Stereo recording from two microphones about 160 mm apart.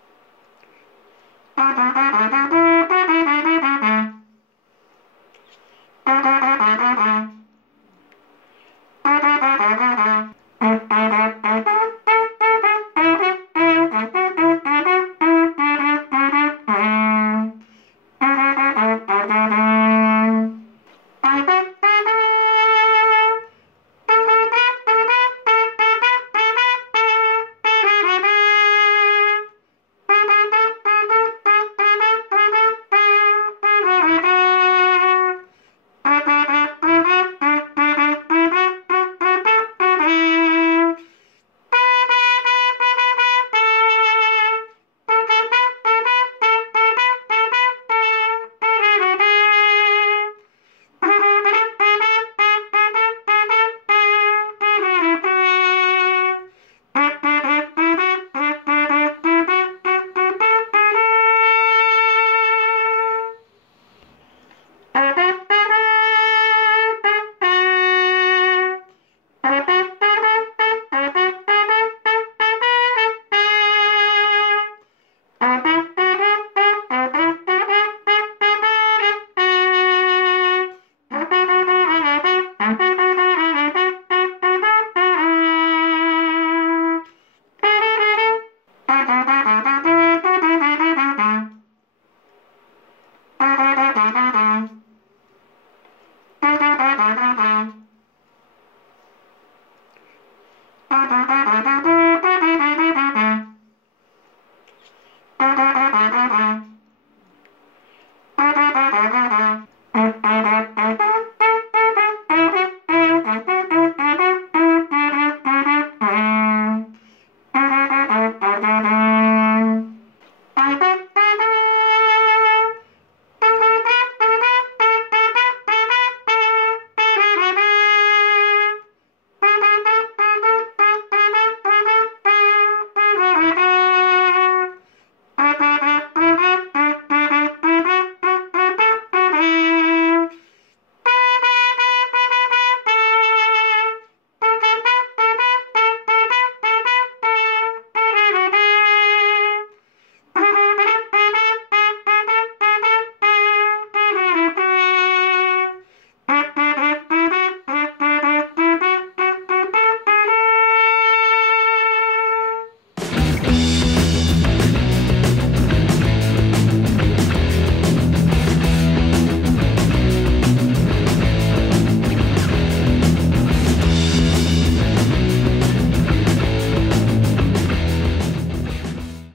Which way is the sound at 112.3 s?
85° right.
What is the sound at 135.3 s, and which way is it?
Trumpet, 70° right (ahead or behind).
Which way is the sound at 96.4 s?
75° right (ahead or behind).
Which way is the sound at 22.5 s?
75° right (ahead or behind).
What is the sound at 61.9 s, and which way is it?
Music, 75° right (ahead or behind).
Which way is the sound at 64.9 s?
65° right (ahead or behind).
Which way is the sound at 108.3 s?
70° right (ahead or behind).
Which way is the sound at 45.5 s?
70° right (ahead or behind).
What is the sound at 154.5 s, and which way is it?
Trumpet, 70° right (ahead or behind).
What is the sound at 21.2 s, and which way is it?
Trumpet, 75° right (ahead or behind).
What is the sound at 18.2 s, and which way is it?
Trumpet, 80° right.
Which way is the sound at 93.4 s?
75° right (ahead or behind).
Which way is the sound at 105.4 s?
75° right (ahead or behind).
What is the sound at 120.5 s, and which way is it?
Trumpet, 70° right (ahead or behind).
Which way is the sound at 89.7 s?
75° right (ahead or behind).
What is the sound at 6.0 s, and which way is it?
Trumpet, 75° right (ahead or behind).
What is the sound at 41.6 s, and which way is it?
Trumpet, 75° right (ahead or behind).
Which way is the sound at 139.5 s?
75° right (ahead or behind).